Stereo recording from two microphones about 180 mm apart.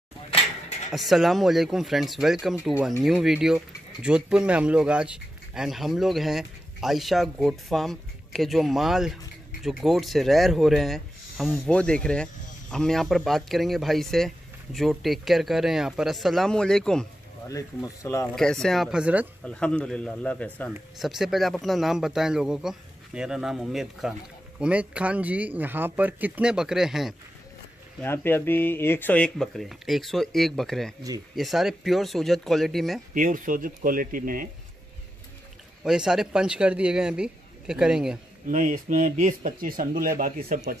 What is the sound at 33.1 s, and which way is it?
Speech, 50° right (ahead or behind).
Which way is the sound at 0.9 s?
Centre (ahead or behind).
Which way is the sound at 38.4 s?
45° right (ahead or behind).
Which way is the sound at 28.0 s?
10° left (ahead or behind).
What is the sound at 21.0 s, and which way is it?
Speech, centre (ahead or behind).